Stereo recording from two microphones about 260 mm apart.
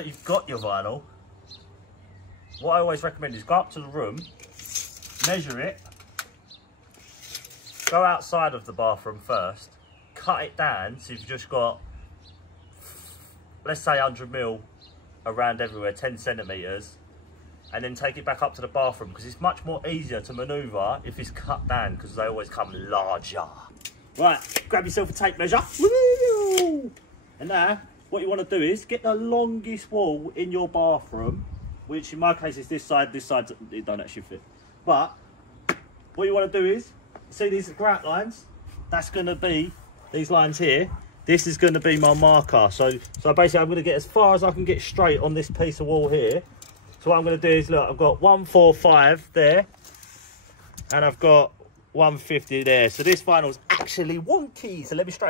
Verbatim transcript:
You've got your vinyl. What I always recommend is go up to the room, measure it, go outside of the bathroom first, cut it down so you've just got, let's say one hundred mil around everywhere, ten centimetres, and then take it back up to the bathroom, because it's much more easier to manoeuvre if it's cut down, because they always come larger. Right, grab yourself a tape measure. Woo! And now, what you want to do is get the longest wall in your bathroom, which in my case is this side, this side, it don't actually fit. But, what you want to do is, see these grout lines? That's going to be, these lines here, this is going to be my marker. So, so basically I'm going to get as far as I can get straight on this piece of wall here. So what I'm going to do is, look, I've got one forty-five there, and I've got one fifty there. So this vinyl's actually wonky. So let me straighten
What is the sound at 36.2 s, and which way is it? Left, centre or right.
Speech, left.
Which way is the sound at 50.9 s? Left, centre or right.
Left.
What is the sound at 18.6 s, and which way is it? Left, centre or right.
Speech, centre.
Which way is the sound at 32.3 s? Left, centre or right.
Left.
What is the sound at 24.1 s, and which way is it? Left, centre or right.
Chopping, left.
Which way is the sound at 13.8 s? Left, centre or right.
Centre.